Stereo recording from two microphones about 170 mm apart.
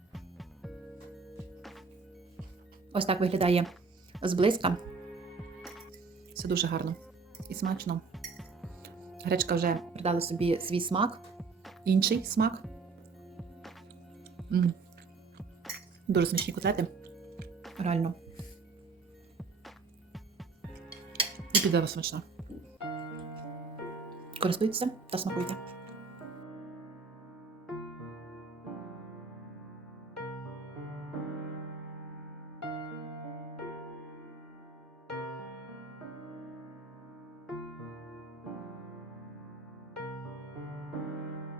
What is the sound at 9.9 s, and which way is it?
A woman's voice, 40° right (ahead or behind).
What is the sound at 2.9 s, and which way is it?
A woman's voice, 35° right (ahead or behind).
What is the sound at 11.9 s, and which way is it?
Speech, 65° right (ahead or behind).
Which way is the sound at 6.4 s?
65° right (ahead or behind).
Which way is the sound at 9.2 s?
70° right (ahead or behind).